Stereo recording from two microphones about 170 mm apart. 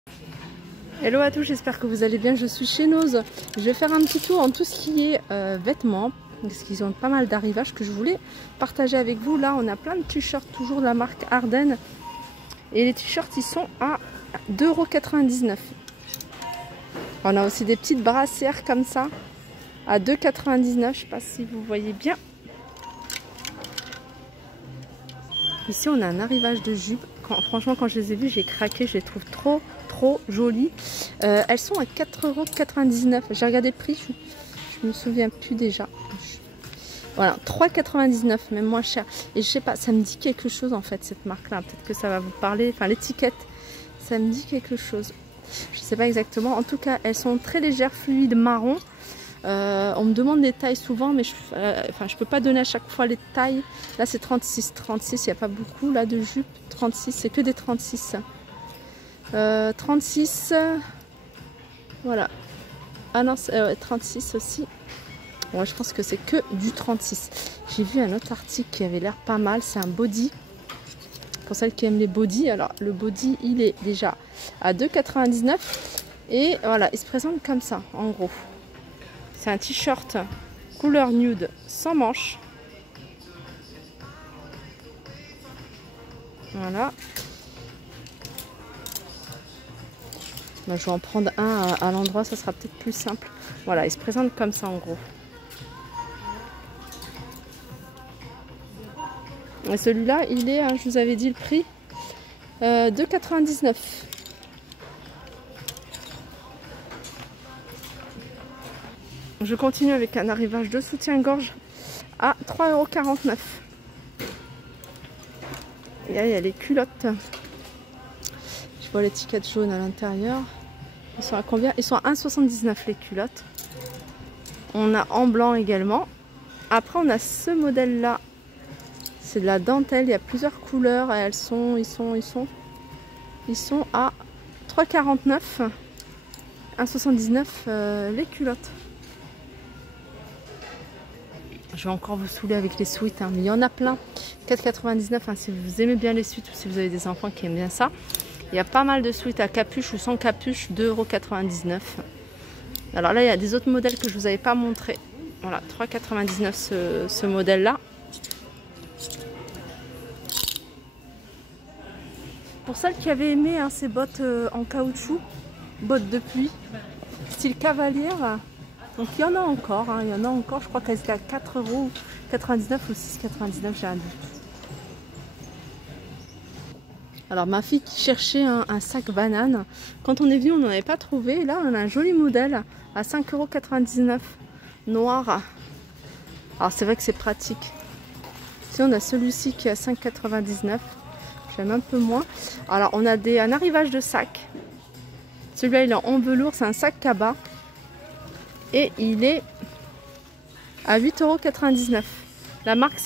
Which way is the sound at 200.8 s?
20° right (ahead or behind).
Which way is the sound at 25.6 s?
15° right (ahead or behind).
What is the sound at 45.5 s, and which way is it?
Speech, 20° right (ahead or behind).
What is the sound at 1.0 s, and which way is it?
Speech, 15° right (ahead or behind).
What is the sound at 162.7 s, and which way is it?
Speech, 5° right (ahead or behind).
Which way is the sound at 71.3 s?
20° right (ahead or behind).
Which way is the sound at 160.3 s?
35° right (ahead or behind).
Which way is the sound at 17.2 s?
20° right (ahead or behind).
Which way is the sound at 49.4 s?
25° right (ahead or behind).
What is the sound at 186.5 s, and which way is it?
Speech, 10° right (ahead or behind).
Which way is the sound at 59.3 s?
20° right (ahead or behind).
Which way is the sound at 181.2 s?
20° right (ahead or behind).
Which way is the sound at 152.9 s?
10° right (ahead or behind).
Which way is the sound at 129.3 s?
20° right (ahead or behind).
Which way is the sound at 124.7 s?
5° right (ahead or behind).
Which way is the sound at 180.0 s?
45° right (ahead or behind).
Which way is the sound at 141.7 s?
5° right (ahead or behind).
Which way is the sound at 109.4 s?
10° right (ahead or behind).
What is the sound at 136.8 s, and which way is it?
Speech, 15° right (ahead or behind).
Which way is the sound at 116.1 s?
10° right (ahead or behind).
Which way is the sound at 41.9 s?
10° right (ahead or behind).